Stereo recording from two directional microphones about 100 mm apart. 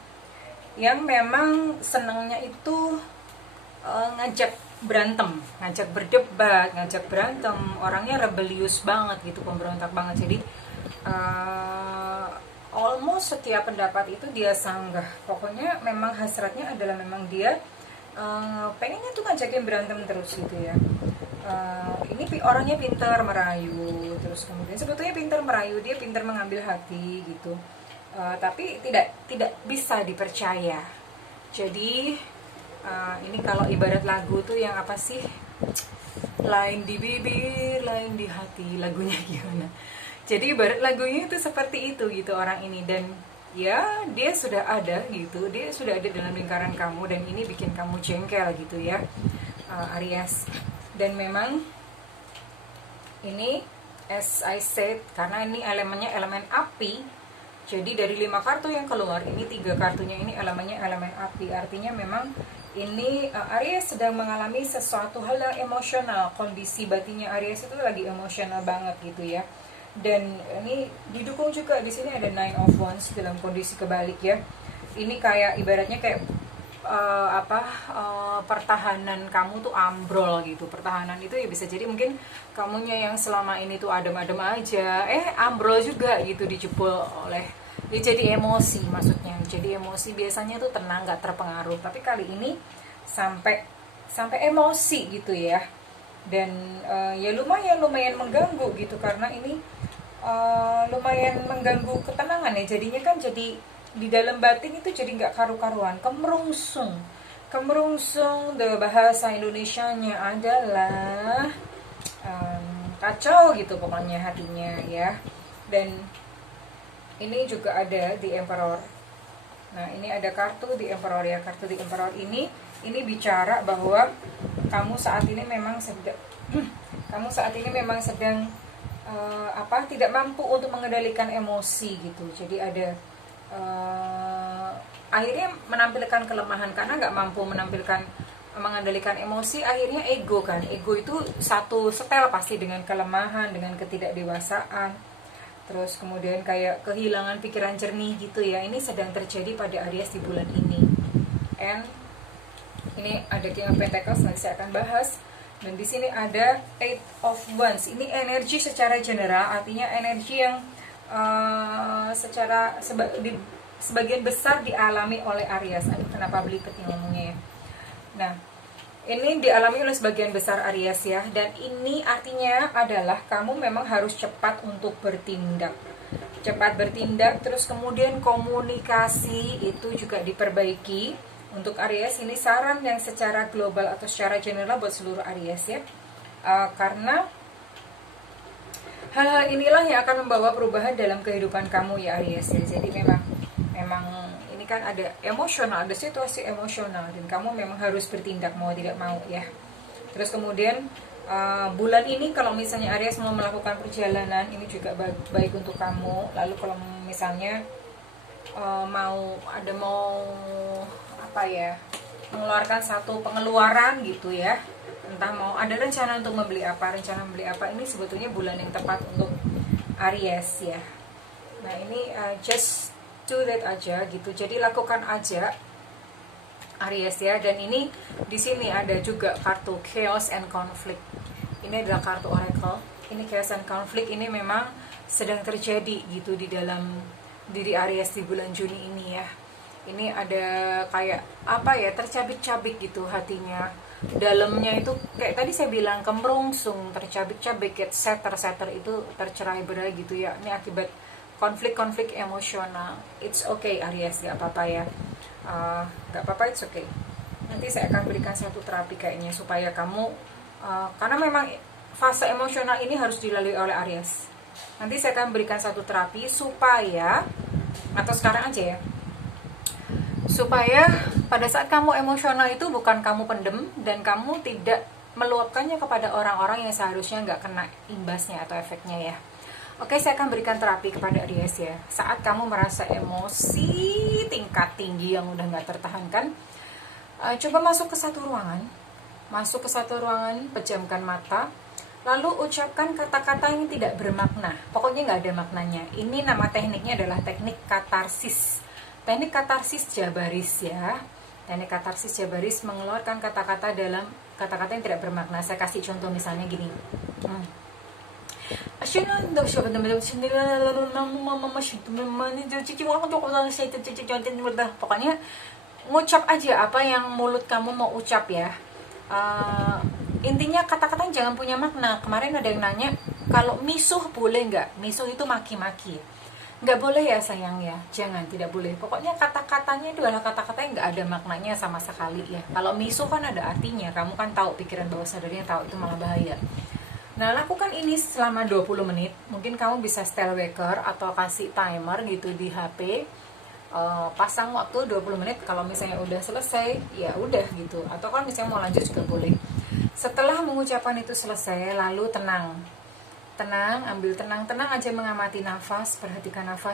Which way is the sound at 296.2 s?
20° left (ahead or behind).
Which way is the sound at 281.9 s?
20° left (ahead or behind).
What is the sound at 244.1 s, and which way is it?
A woman's voice, 20° left (ahead or behind).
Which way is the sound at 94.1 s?
15° left (ahead or behind).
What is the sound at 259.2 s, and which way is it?
A woman's voice, 20° left (ahead or behind).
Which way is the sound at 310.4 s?
15° left (ahead or behind).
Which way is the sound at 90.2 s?
25° left (ahead or behind).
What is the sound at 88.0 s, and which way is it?
A woman's voice, 30° left (ahead or behind).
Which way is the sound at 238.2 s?
30° left (ahead or behind).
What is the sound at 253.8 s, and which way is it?
A woman's voice, 15° left (ahead or behind).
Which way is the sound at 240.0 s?
20° left (ahead or behind).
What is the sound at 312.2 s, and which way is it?
A woman's voice, 15° left (ahead or behind).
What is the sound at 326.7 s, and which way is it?
A woman's voice, 15° left (ahead or behind).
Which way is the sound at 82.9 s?
25° left (ahead or behind).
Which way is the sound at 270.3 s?
10° left (ahead or behind).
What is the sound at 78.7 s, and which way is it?
A woman's voice, 25° left (ahead or behind).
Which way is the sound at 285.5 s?
25° left (ahead or behind).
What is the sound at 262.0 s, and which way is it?
A woman's voice, 15° left (ahead or behind).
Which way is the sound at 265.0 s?
20° left (ahead or behind).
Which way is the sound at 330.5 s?
15° left (ahead or behind).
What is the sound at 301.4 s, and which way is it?
A woman's voice, 20° left (ahead or behind).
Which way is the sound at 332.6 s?
15° left (ahead or behind).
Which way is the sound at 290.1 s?
25° left (ahead or behind).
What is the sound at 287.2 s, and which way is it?
A woman's voice, 20° left (ahead or behind).